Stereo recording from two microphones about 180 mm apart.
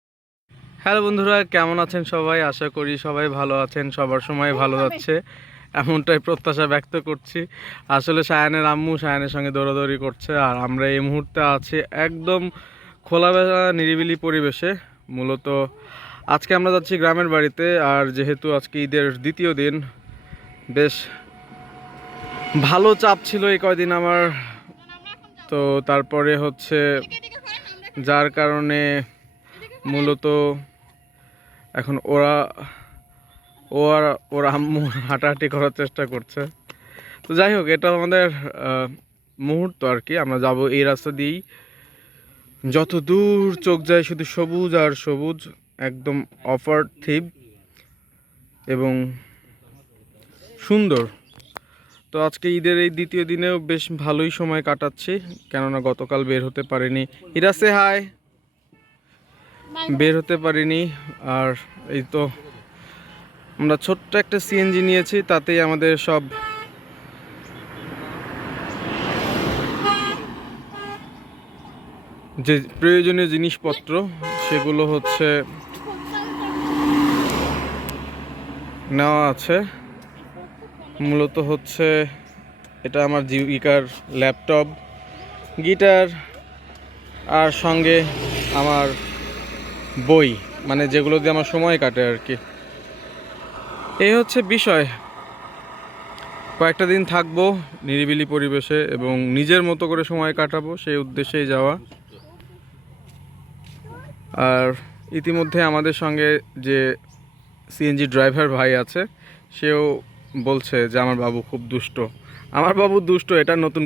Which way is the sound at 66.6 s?
5° right (ahead or behind).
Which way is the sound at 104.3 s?
5° left (ahead or behind).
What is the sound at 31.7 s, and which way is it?
Speech, 5° left (ahead or behind).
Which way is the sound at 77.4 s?
40° left (ahead or behind).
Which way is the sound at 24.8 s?
40° left (ahead or behind).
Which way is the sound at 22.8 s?
5° left (ahead or behind).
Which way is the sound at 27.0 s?
50° left (ahead or behind).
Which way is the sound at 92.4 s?
65° left (ahead or behind).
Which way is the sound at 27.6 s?
65° left (ahead or behind).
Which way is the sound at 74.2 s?
25° right (ahead or behind).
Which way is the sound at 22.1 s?
25° left (ahead or behind).